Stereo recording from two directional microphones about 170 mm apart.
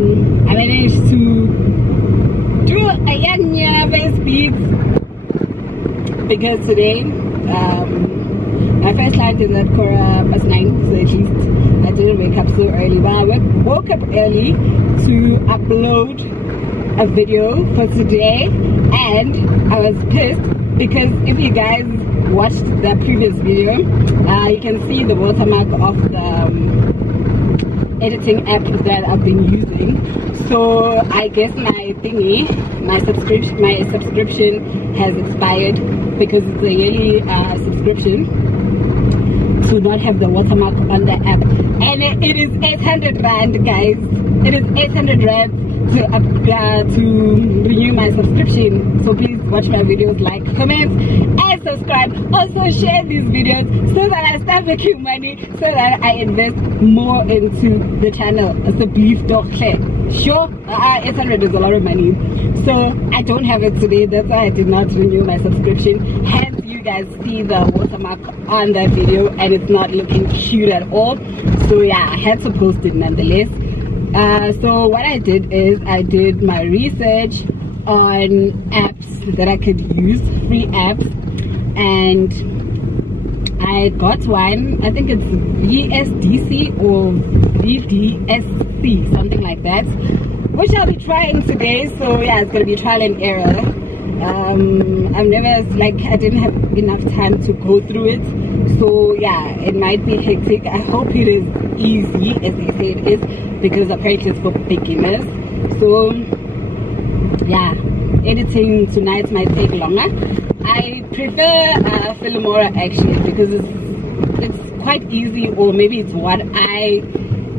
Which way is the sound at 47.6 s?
50° left (ahead or behind).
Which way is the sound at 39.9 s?
50° left (ahead or behind).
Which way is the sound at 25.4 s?
50° left (ahead or behind).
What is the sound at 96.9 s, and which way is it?
Speech, 50° left (ahead or behind).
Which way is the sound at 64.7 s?
50° left (ahead or behind).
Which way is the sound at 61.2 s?
50° left (ahead or behind).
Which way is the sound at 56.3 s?
50° left (ahead or behind).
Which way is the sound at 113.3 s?
10° right (ahead or behind).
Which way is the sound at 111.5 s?
10° left (ahead or behind).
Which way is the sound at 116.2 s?
50° left (ahead or behind).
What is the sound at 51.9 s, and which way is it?
Speech, 50° left (ahead or behind).